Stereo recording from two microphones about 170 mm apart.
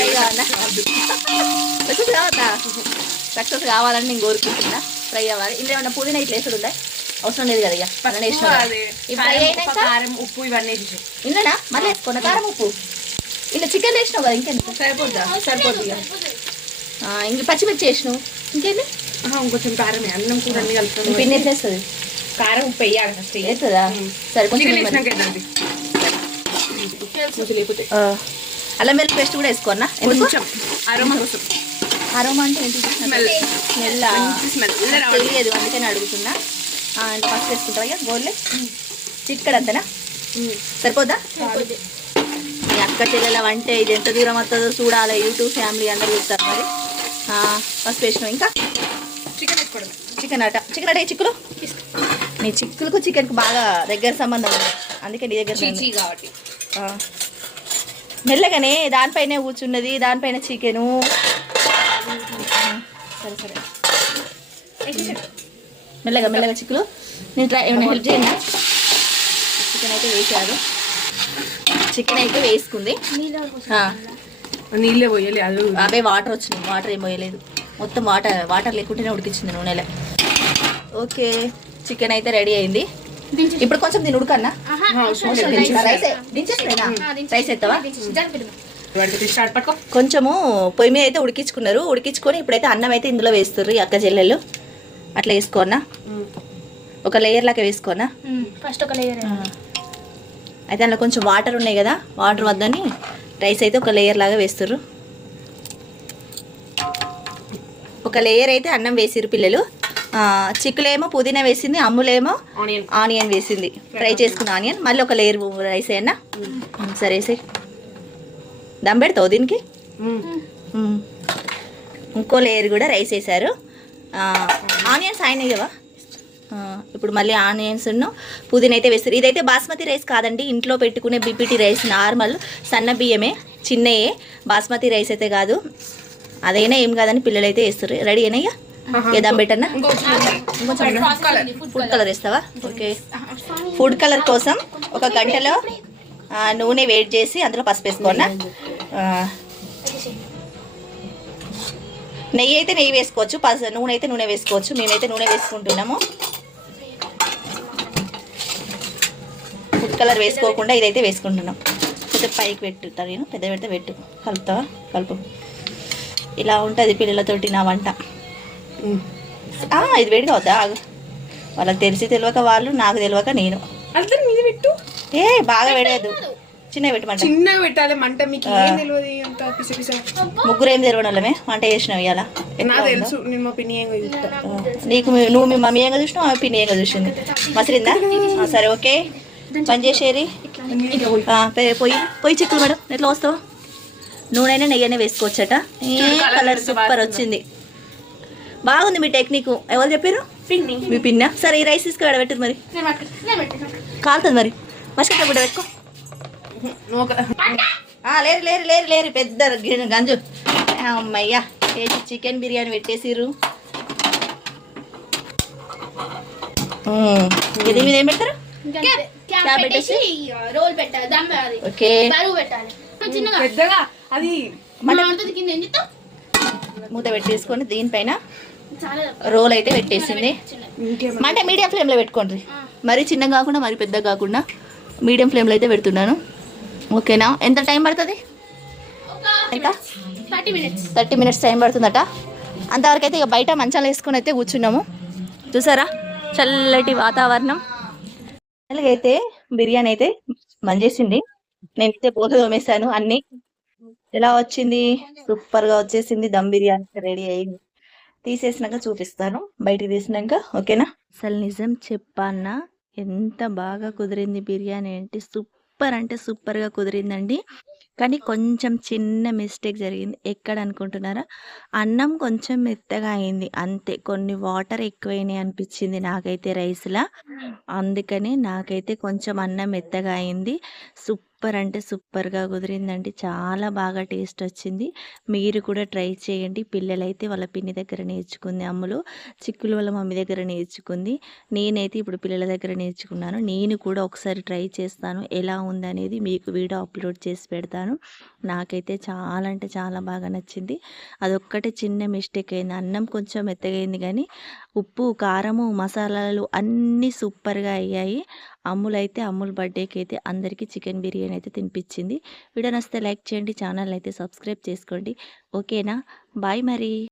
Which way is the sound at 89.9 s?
Centre (ahead or behind).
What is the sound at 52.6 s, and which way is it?
A woman's voice, 20° left (ahead or behind).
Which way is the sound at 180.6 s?
5° left (ahead or behind).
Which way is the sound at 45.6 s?
Centre (ahead or behind).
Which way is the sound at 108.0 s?
Centre (ahead or behind).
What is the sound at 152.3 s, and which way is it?
A woman's voice, centre (ahead or behind).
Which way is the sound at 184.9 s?
Centre (ahead or behind).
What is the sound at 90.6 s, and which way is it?
Speech, 5° right (ahead or behind).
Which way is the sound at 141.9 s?
Centre (ahead or behind).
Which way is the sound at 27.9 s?
5° right (ahead or behind).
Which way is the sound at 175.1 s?
Centre (ahead or behind).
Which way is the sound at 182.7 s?
55° left (ahead or behind).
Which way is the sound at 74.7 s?
60° left (ahead or behind).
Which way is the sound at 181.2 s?
Centre (ahead or behind).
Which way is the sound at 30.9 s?
75° left (ahead or behind).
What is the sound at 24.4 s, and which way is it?
Stir, centre (ahead or behind).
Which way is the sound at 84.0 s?
15° left (ahead or behind).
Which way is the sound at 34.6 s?
60° left (ahead or behind).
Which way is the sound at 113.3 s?
5° left (ahead or behind).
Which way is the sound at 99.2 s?
Centre (ahead or behind).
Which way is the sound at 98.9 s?
10° right (ahead or behind).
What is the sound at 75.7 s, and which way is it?
A woman's voice, centre (ahead or behind).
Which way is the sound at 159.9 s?
Centre (ahead or behind).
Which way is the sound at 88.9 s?
50° left (ahead or behind).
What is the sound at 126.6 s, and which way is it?
Speech, centre (ahead or behind).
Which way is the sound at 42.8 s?
Centre (ahead or behind).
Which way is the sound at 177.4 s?
70° left (ahead or behind).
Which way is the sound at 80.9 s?
15° left (ahead or behind).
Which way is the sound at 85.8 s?
20° left (ahead or behind).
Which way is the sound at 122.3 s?
10° right (ahead or behind).